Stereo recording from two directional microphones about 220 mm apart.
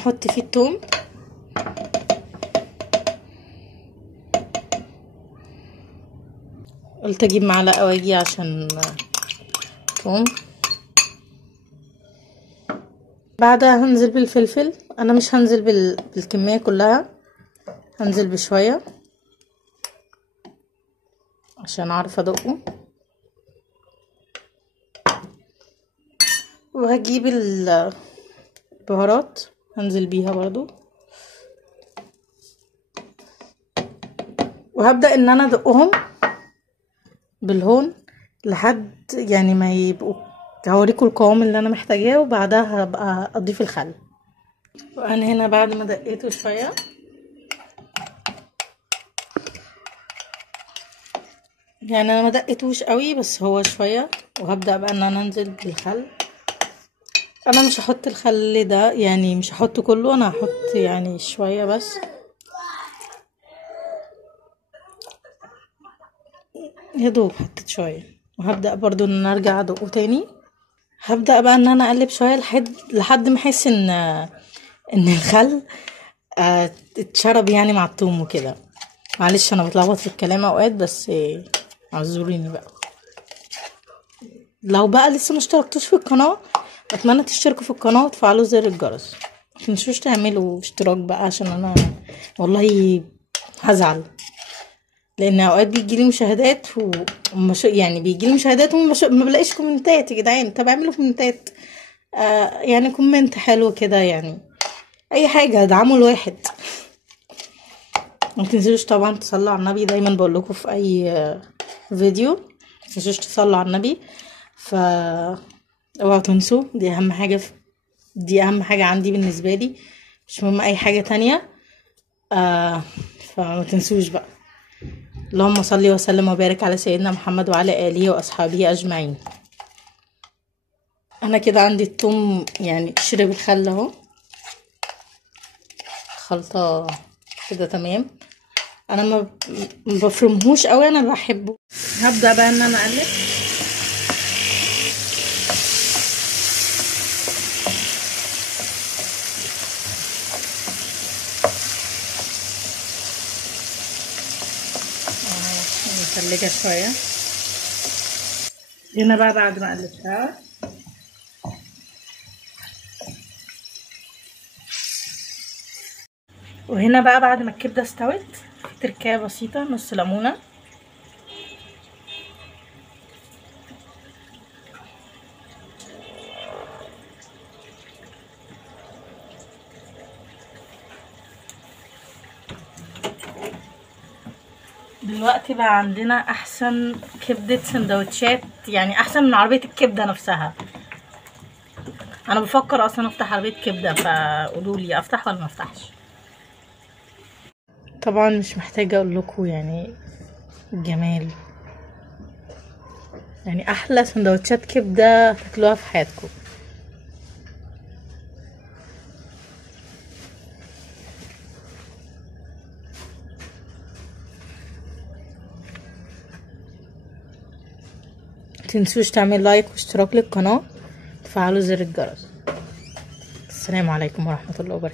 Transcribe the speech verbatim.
نحط فيه الثوم، قلت اجيب معلقه واجي عشان ثوم. بعدها هنزل بالفلفل، انا مش هنزل بالكميه كلها، هنزل بشويه عشان اعرف ادقه. وهجيب البهارات هنزل بيها برضو، وهبدأ ان انا ادقهم بالهون لحد يعني ما يبقوا، هوريكم القوام اللي انا محتاجاه وبعدها هبقى اضيف الخل. وانا هنا بعد ما دقيته شويه يعني انا ما دقيتوش قوي بس هو شويه، وهبدأ بقى ان انا انزل بالخل. انا مش هحط الخل ده يعني مش هحطه كله، انا هحط يعني شويه بس، يا دوب حطيت شويه. وهبدأ برضو ان انا ارجع ادقه تاني. هبدأ بقى ان انا اقلب شويه لحد لحد ما احس ان ان الخل اه اتشرب يعني مع الثوم وكده. معلش انا بتلخبط في الكلام اوقات بس اعذروني بقى. لو بقى لسه مشتركتوش في القناه اتمنى تشتركوا في القناه وتفعلوا زر الجرس، متنسوش تعملوا اشتراك بقى عشان انا والله هزعل، لان اوقات بيجيلي مشاهدات ومش يعني بيجيلي مشاهدات وما بلاقيش كومنتات. يا جدعان طب اعملوا كومنتات، آه يعني كومنت حلو كده، يعني اي حاجه ادعموا الواحد. متنسوش طبعا تصلوا على النبي، دايما بقول لكم في اي فيديو متنسوش تصلوا على النبي، ف اوعوا تنسوا، دي اهم حاجه في دي اهم حاجه عندي بالنسبه لي، مش مهم اي حاجه تانية. آه فما تنسوش بقى. اللهم صل وسلم وبارك على سيدنا محمد وعلى اله واصحابه اجمعين. انا كده عندي الثوم يعني شرب الخل اهو، خلطه كده تمام. انا ما بفرمهوش قوي، انا بحبه. هبدا بقى ان انا اقلب متلجة شوية. هنا بقى بعد ما قلبتها وهنا بقى بعد ما الكبدة استوت في تركية بسيطة، نص ليمونة دلوقتي بقى عندنا احسن كبدة سندوتشات، يعني احسن من عربية الكبدة نفسها. انا بفكر اصلا افتح عربية كبدة، فقولوا لي افتح ولا ما افتحش. طبعا مش محتاجة اقول لكم يعني الجمال، يعني احلى سندوتشات كبدة تاكلوها في حياتكم. متنسوش تعمل لايك واشتراك للقناة وتفعلوا زر الجرس. السلام عليكم ورحمة الله وبركاته.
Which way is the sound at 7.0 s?
25° left (ahead or behind).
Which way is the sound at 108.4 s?
30° left (ahead or behind).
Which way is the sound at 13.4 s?
15° left (ahead or behind).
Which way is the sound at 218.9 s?
10° left (ahead or behind).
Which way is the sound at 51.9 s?
35° left (ahead or behind).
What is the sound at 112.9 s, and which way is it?
Speech, 30° left (ahead or behind).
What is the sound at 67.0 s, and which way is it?
Speech, 30° left (ahead or behind).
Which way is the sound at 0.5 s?
30° left (ahead or behind).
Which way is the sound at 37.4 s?
20° left (ahead or behind).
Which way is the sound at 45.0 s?
35° left (ahead or behind).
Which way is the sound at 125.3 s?
25° left (ahead or behind).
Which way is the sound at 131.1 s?
30° left (ahead or behind).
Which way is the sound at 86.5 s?
5° left (ahead or behind).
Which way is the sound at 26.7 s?
35° left (ahead or behind).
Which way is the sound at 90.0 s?
25° left (ahead or behind).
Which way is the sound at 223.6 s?
5° left (ahead or behind).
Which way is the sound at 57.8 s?
30° left (ahead or behind).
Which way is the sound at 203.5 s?
Centre (ahead or behind).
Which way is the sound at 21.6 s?
15° left (ahead or behind).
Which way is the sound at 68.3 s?
30° left (ahead or behind).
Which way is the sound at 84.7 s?
25° left (ahead or behind).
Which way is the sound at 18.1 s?
15° left (ahead or behind).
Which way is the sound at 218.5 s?
10° left (ahead or behind).